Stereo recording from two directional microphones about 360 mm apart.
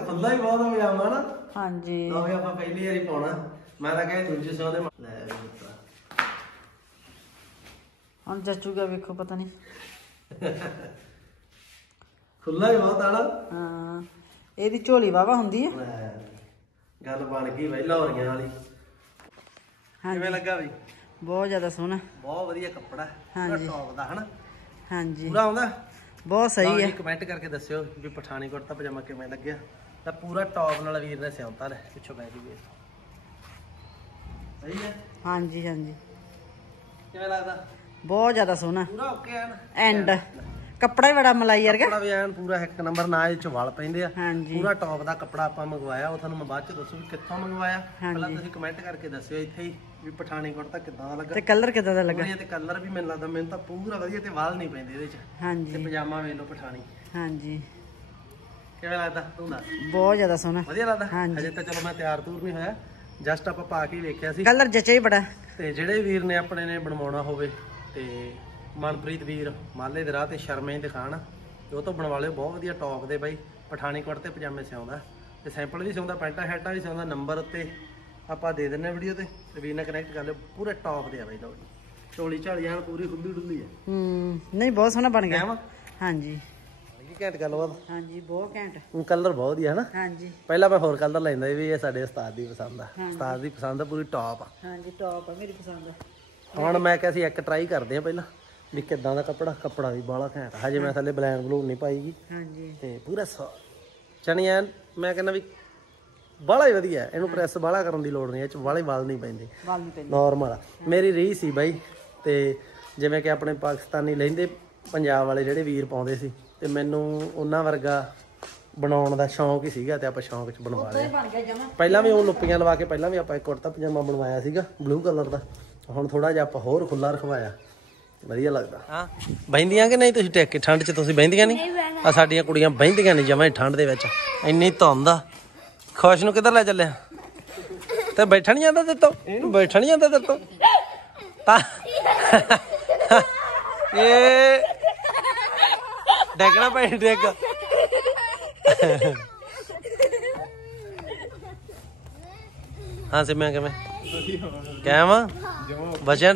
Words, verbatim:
ਖੁੱਲਾ ਹੀ ਬਹੁਤ ਹੋ ਗਿਆ ਹੁੰਦਾ ਨਾ। ਹਾਂਜੀ ਲਓ ਵੀ ਆਪਾਂ ਪਹਿਲੀ ਵਾਰੀ ਪਾਉਣਾ, ਮੈਂ ਤਾਂ ਕਹੇ ਦੂਜੇ ਸੌ ਦੇ ਲੈ ਹੁਣ ਜੱਚੂਗਾ ਵੇਖੋ ਪਤਾ ਨਹੀਂ ਖੁੱਲਾ ਹੀ ਬਹੁਤ ਆਣਾ। ਹਾਂ ਇਹਦੀ ਝੋਲੀ ਵਾਵਾ ਹੁੰਦੀ ਆ। ਗੱਲ ਬਣ ਗਈ ਬਈ ਲਾਹੌਰੀਆਂ ਵਾਲੀ। ਕਿਵੇਂ ਲੱਗਾ ਬਈ? ਬਹੁਤ ਜ਼ਿਆਦਾ ਸੋਹਣਾ, ਬਹੁਤ ਵਧੀਆ ਕੱਪੜਾ। ਹਾਂਜੀ ਟੌਪ ਦਾ ਹਨਾ। ਹਾਂਜੀ ਪੂਰਾ ਆਉਂਦਾ ਬਹੁਤ ਸਹੀ ਹੈ। ਕਮੈਂਟ ਕਰਕੇ ਦੱਸਿਓ ਵੀ ਪਠਾਨੀ ਕੁੜਤਾ ਪਜਾਮਾ ਕਿਵੇਂ ਲੱਗਿਆ। ਤਾਂ ਪੂਰਾ ਟੌਪ ਨਾਲ ਵੀਰ ਨੇ ਸਿਉਂਤਾ ਲੈ ਪਿੱਛੋਂ ਬੈ ਜੂਗੇ ਸਹੀ ਹੈ। ਹਾਂਜੀ ਹਾਂਜੀ ਕਿਵੇਂ ਲੱਗਦਾ? ਬਹੁਤ ਜ਼ਿਆਦਾ ਸੋਹਣਾ ਪੂਰਾ ਓਕੇ ਐਨ ਐਂਡ ਕੱਪੜਾ ਵੀ ਬੜਾ ਮਲਾਈ ਵਰਗਾ। ਕੱਪੜਾ ਵੀ ਐਨ ਪੂਰਾ ਇੱਕ ਨੰਬਰ, ਨਾ ਇਹ ਚ ਵਲ ਪੈਂਦੇ ਆ। ਹਾਂਜੀ ਪੂਰਾ ਟੌਪ ਦਾ ਕੱਪੜਾ ਆਪਾਂ ਮੰਗਵਾਇਆ, ਉਹ ਤੁਹਾਨੂੰ ਮੈਂ ਬਾਅਦ ਚ ਦੱਸੂ ਵੀ ਕਿੱਥੋਂ ਮੰਗਵਾਇਆ। ਪਹਿਲਾਂ ਤੁਸੀਂ ਕਮੈਂਟ ਕਰਕੇ ਦੱਸਿਓ ਇੱਥੇ ਹੀ ਵੀ ਪਠਾਨੀ ਕੁੜਤਾ ਕਿੱਦਾਂ ਦਾ ਲੱਗਾ ਤੇ ਕਲਰ ਕਿੱਦਾਂ ਦਾ ਲੱਗਾ। ਤੇ ਕਲਰ ਵੀ ਮੈਨੂੰ ਲੱਗਦਾ ਮੈਨੂੰ ਤਾਂ ਪੂਰਾ ਵਧੀਆ ਤੇ ਵਾਲ ਨਹੀਂ ਪੈਂਦੇ ਇਹਦੇ ਚ। ਹਾਂਜੀ ਤੇ ਪਜਾਮਾ ਵੇਖ ਲਓ ਪਠਾਨੀ। ਹਾਂਜੀ ਕਿਵੇਂ ਲੱਗਦਾ ਤੂੰ ਦੱਸ? ਬਹੁਤ ਜ਼ਿਆਦਾ ਸੋਹਣਾ ਵਧੀਆ ਲੱਗਦਾ। ਹਜੇ ਤਾਂ ਚਲੋ ਮੈਂ ਤਿਆਰ ਤੂਰ ਨਹੀਂ ਹੋਇਆ, ਜਸਟ ਆਪਾਂ ਪਾ ਕੇ ਵੇਖਿਆ ਸੀ, ਕਲਰ ਜਚੇ ਹੀ ਬੜਾ। ਤੇ ਜਿਹੜੇ ਵੀਰ ਨੇ ਆਪਣੇ ਨੇ ਬਣਵਾਉਣਾ ਹੋਵੇ ਤੇ ਮਨਪ੍ਰੀਤ ਵੀਰ ਮਾਲੇ ਦੇ ਰਾਹ ਤੇ ਸ਼ਰਮੇ ਦਿਖਾਣ, ਉਹ ਤੋਂ ਬਣਵਾ ਲਿਓ। ਬਹੁਤ ਵਧੀਆ ਟੌਪ ਦੇ ਬਾਈ ਪਠਾਨੀ ਕੁੜਤੇ ਪਜਾਮੇ ਸਿਉਂਦਾ ਤੇ ਸੈਂਪਲ ਵੀ ਸਿਉਂਦਾ, ਪੈਂਟਾਂ ਸ਼ਰਟਾਂ ਵੀ ਸਿਉਂਦਾ। ਨੰਬਰ ਉੱਤੇ ਆਪਾਂ ਦੇ ਦਿੰਦੇ ਵੀਡੀਓ ਤੇ, ਤੇ ਵੀਰ ਨਾਲ ਕਨੈਕਟ ਕਰ ਲਿਓ। ਪੂਰੇ ਟੌਪ ਦੇ ਆ ਬਾਈ ਲਓ ਜੀ। ਝੋਲੀ ਝਾਲੀ ਆ ਪੂਰੀ ਖੁੱਲੀ ਡੁੱਲੀ ਆ। ਹੂੰ ਨਹੀਂ ਬਹੁਤ ਸੋਹਣਾ ਬਣ ਗਿਆ। ਹਾਂਜੀ ਘੈਂਟ ਗੱਲਬਾਤ। ਹਾਂਜੀ ਬਹੁਤ ਘੈਂਟ। ਉਹ ਕਲਰ ਬਹੁਤ ਵਧੀਆ ਹਨਾ। ਹਾਂਜੀ ਪਹਿਲਾਂ ਮੈਂ ਹੋਰ ਕਲਰ ਲੈਂਦਾ ਵੀ ਇਹ ਸਾਡੇ ਉਸਤਾਦ ਦੀ ਪਸੰਦ ਆ। ਉਸਤਾਦ ਦੀ ਪਸੰਦ ਆ ਪੂਰੀ ਟੌਪ ਆ। ਹਾਂਜੀ ਟੌਪ ਆ ਮੇਰੀ ਪਸੰਦ ਆ। ਹੁਣ ਮੈਂ ਕਿਹਾ ਸੀ ਇੱਕ ਟਰਾਈ ਕਰਦੇ ਆ ਪਹਿਲਾਂ ਵੀ ਕਿੱਦਾਂ ਦਾ ਕੱਪੜਾ। ਕੱਪੜਾ ਵੀ ਬਾਹਲਾ ਘੈਂਟ। ਹਜੇ ਮੈਂ ਥੱਲੇ ਬਲੈਕ ਬਲੂਨ ਨਹੀਂ ਪਾਈਗੀ। ਹਾਂਜੀ ਤੇ ਪੂਰਾ ਚਣੀ ਐਨ ਮੈਂ ਕਹਿੰਦਾ ਵੀ ਬਾਹਲਾ ਹੀ ਵਧੀਆ। ਇਹਨੂੰ ਪ੍ਰੈਸ ਬਾਹਲਾ ਕਰਨ ਦੀ ਲੋੜ ਨਹੀਂ, ਇਹ ਚ ਬਾਹਲੇ ਵਾਲ ਨਹੀਂ ਪੈਂਦੇ, ਨੋਰਮਲ ਆ। ਮੇਰੀ ਰੀਹ ਸੀ ਬਾਈ, ਤੇ ਜਿਵੇਂ ਕਿ ਆਪਣੇ ਪਾਕਿਸਤਾਨੀ ਲਹਿੰਦੇ ਪੰਜਾਬ ਵਾਲੇ ਜਿਹੜੇ ਵੀਰ ਪਾਉਂਦੇ ਸੀ, ਤੇ ਮੈਨੂੰ ਉਹਨਾਂ ਵਰਗਾ ਬਣਾਉਣ ਦਾ ਸ਼ੌਂਕ ਹੀ ਸੀਗਾ ਤੇ ਆਪਾਂ ਸ਼ੌਂਕ ਚ ਬਣਵਾ ਲਿਆ। ਪਹਿਲਾਂ ਵੀ ਉਹ ਲੁੱਪੀਆਂ ਲਵਾ ਕੇ ਪਹਿਲਾਂ ਵੀ ਆਪਾਂ ਇੱਕ ਕੁੜਤਾ ਪਜਾਮਾ ਬਣਵਾਇਆ ਸੀਗਾ ਬਲੂ ਕਲਰ ਦਾ। ਹੁਣ ਥੋੜਾ ਜਿਹਾ ਆਪਾਂ ਹੋਰ ਖੁੱਲਾ ਰਖਵਾਇਆ, ਵਧੀਆ ਲੱਗਦਾ। ਹਾਂ ਬਹਿੰਦੀਆਂ ਕਿ ਨਹੀਂ ਤੁਸੀਂ ਟਿਕ ਕੇ? ਠੰਡ ਚ ਤੁਸੀਂ ਬਹਿੰਦੀਆਂ ਨਹੀਂ? ਆ ਸਾਡੀਆਂ ਕੁੜੀਆਂ ਬਹਿੰਦੀਆਂ ਨਹੀਂ ਜਮਾਂ ਠੰਡ ਦੇ ਵਿੱਚ, ਇੰਨੀ ਧੁੰਦ ਆ। ਖੁਸ਼ ਨੂੰ ਕਿੱਧਰ ਲੈ ਚੱਲਿਆ? ਤੇ ਬੈਠਾ ਨੀ ਜਾਂਦਾ ਤੇਰੇ ਤੋਂ? ਬੈਠਾ ਨੀ ਜਾਂਦਾ ਤੇਰੇ ਤੋਂ? ਤਾਂ ਇਹ ਡੈਗਣਾ ਪੈ ਡੈਗ ਹਾਂ ਸੇ ਮੈਂ ਕਿਵੇਂ ਕਹਿ ਵਾ ਬਚਨ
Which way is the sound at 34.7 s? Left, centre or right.
Centre.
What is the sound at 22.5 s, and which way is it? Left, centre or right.
A man's voice, centre.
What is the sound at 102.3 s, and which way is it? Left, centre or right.
Speech, right.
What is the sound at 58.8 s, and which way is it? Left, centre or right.
A man's voice, centre.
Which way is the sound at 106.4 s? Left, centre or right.
Centre.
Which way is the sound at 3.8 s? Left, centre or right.
Centre.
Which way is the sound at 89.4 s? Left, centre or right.
Centre.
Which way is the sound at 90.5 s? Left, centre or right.
Centre.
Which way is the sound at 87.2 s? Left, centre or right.
Centre.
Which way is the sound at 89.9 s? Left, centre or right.
Right.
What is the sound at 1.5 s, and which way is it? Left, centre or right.
A man's voice, centre.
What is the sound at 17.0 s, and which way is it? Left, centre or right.
Speech, centre.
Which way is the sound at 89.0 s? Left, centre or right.
Centre.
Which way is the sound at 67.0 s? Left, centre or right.
Centre.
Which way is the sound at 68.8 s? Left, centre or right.
Centre.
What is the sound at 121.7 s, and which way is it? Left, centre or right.
Speech, centre.